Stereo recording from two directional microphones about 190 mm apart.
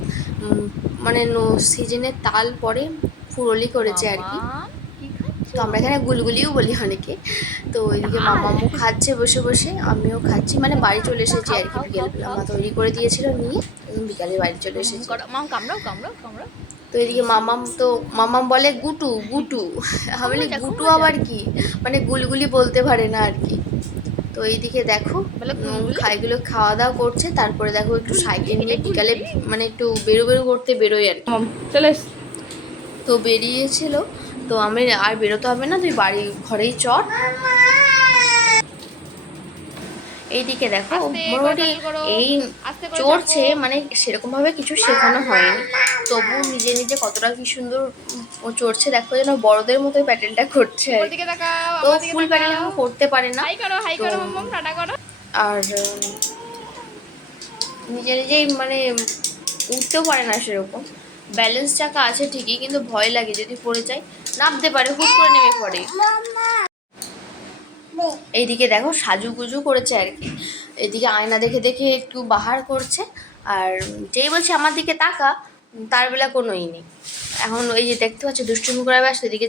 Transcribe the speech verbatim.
মানে সিজনের তাল পরে ফুরলি করেছে আর কি। তো আমরা এখানে গুলগুলিও বলি অনেকে। তো ওইদিকে মামামু খাচ্ছে বসে বসে, আমিও খাচ্ছি, মানে বাড়ি চলে এসেছি আর কি। বিকেলবেলা মা তৈরি করে দিয়েছিল নিয়ে বিকালে বাড়ি চলে এসেছি। তো এদিকে মামাম তো মামাম বলে গুটু গুটু, আমি বলি গুটু আবার কি, মানে গুলগুলি বলতে পারে না আর কি। তো এইদিকে দেখো খাইগুলো খাওয়া দাওয়া করছে, তারপরে দেখো একটু সাইকেল নিয়ে বিকালে মানে একটু বেরো বেরো করতে বেরোয় আর কি। চলে তো বেরিয়েছিল, তো আমি আর বেরোতে হবে না, তুই বাড়ি ঘরেই চট। এইদিকে দেখো মোটামুটি এই চড়ছে, মানে সেরকমভাবে কিছু শেখানো হয়নি, তবু নিজে নিজে কতটা কি সুন্দর ও চড়ছে দেখো, যেন বড়দের মতোই প্যাটেলটা করছে। তো ফুল প্যাটেল করতে পারে না, আর নিজে নিজেই মানে উঠতেও পারে না সেরকম। ব্যালেন্স চাকা আছে ঠিকই, কিন্তু ভয় লাগে যদি পড়ে যায়, নামতে পারে, হুট করে নেমে পড়ে। এইদিকে দেখো সাজুগুজু করেছে আর কি, এদিকে আয়না দেখে দেখে একটু বাহার করছে, আর যেই বলছে আমার দিকে তাকা তার বেলা কোনোই নেই। এখন ওই যে দেখতে পাচ্ছ দুষ্টুমি করা ব্যস্ত, এদিকে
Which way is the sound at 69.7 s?
25° left (ahead or behind).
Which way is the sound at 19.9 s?
15° left (ahead or behind).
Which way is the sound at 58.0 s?
15° left (ahead or behind).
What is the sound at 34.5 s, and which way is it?
A woman's voice, 5° left (ahead or behind).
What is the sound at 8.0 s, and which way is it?
Speech, 5° right (ahead or behind).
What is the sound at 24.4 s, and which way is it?
A woman's voice, 15° left (ahead or behind).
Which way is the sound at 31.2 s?
5° right (ahead or behind).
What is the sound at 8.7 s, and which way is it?
Speech, 15° left (ahead or behind).